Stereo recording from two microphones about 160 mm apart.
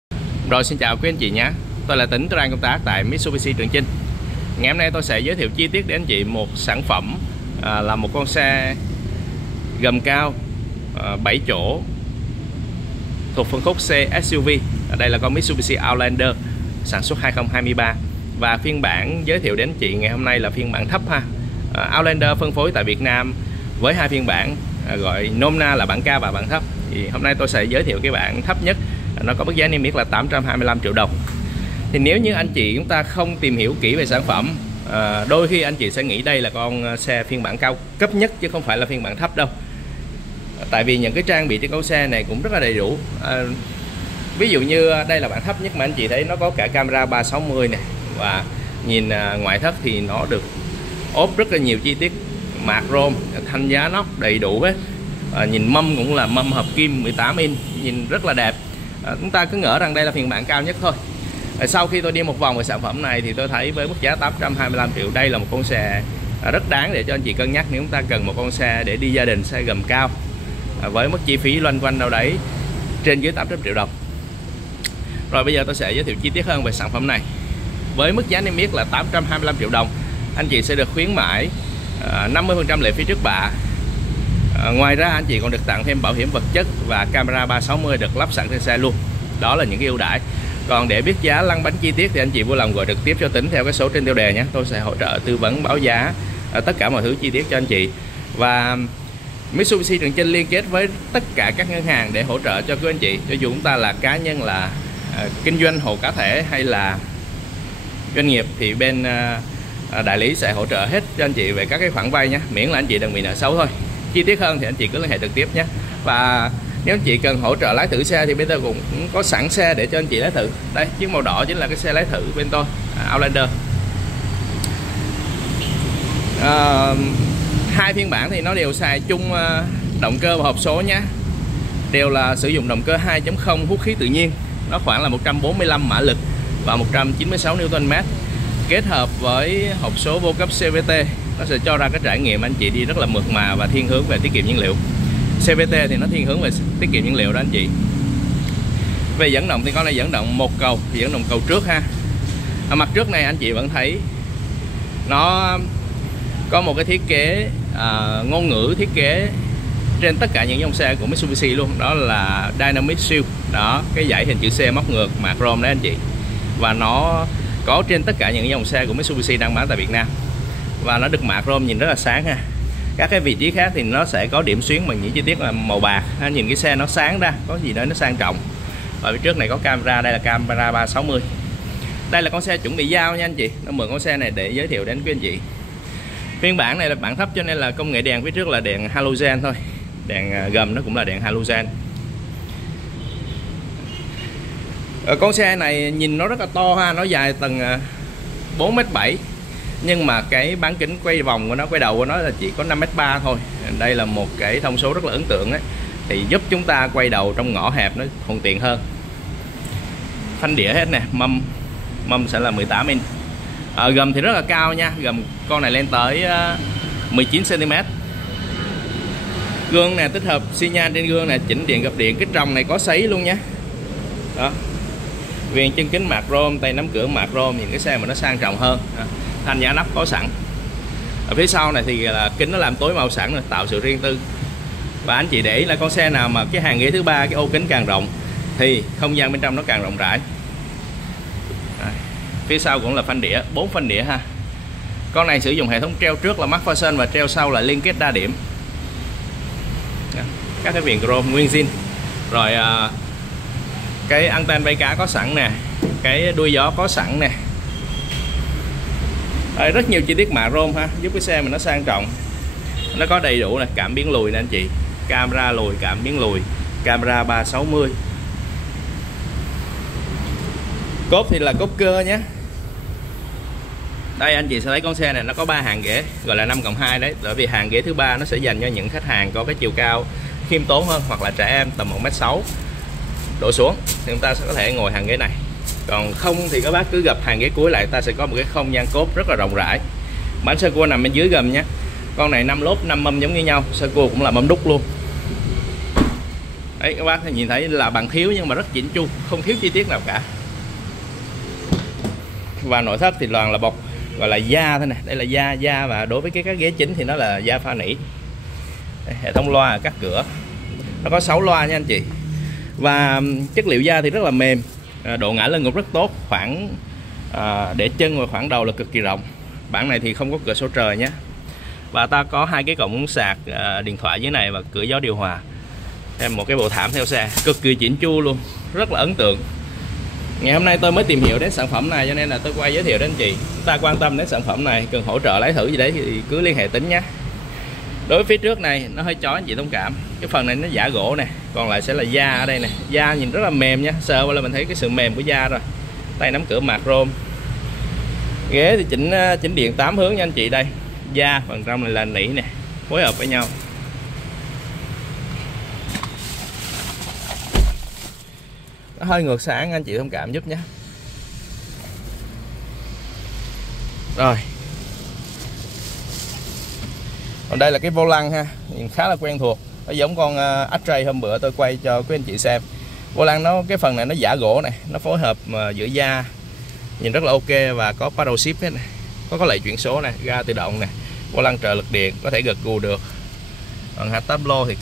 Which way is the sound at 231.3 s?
15° left (ahead or behind).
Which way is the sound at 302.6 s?
20° left (ahead or behind).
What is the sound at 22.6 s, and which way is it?
Speech, 5° left (ahead or behind).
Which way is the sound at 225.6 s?
10° left (ahead or behind).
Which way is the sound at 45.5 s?
10° left (ahead or behind).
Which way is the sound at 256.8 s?
20° left (ahead or behind).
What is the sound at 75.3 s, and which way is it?
Speech, 5° left (ahead or behind).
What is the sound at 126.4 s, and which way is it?
Speech, 20° left (ahead or behind).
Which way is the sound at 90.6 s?
10° left (ahead or behind).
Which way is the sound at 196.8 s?
Centre (ahead or behind).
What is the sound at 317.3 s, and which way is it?
Speech, 10° left (ahead or behind).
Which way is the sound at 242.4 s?
10° left (ahead or behind).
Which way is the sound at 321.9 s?
5° left (ahead or behind).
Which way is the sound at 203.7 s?
10° left (ahead or behind).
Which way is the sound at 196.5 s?
15° right (ahead or behind).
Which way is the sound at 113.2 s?
10° left (ahead or behind).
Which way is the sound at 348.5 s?
10° left (ahead or behind).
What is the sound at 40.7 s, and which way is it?
Speech, 5° left (ahead or behind).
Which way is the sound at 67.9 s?
10° left (ahead or behind).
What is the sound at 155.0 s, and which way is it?
Speech, centre (ahead or behind).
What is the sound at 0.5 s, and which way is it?
Speech, 5° left (ahead or behind).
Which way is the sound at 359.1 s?
15° right (ahead or behind).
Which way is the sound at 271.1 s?
30° left (ahead or behind).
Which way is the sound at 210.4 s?
10° left (ahead or behind).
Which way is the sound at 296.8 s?
15° left (ahead or behind).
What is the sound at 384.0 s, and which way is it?
A man's voice, 10° left (ahead or behind).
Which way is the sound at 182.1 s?
10° left (ahead or behind).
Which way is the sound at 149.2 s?
10° left (ahead or behind).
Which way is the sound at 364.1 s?
Centre (ahead or behind).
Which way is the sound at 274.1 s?
5° left (ahead or behind).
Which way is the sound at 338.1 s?
Centre (ahead or behind).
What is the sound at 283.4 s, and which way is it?
Speech, 20° left (ahead or behind).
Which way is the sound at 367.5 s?
10° left (ahead or behind).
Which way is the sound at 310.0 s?
15° left (ahead or behind).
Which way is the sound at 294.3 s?
15° left (ahead or behind).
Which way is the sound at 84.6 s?
10° left (ahead or behind).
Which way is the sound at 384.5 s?
20° left (ahead or behind).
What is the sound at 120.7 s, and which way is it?
Speech, 10° left (ahead or behind).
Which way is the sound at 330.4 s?
35° left (ahead or behind).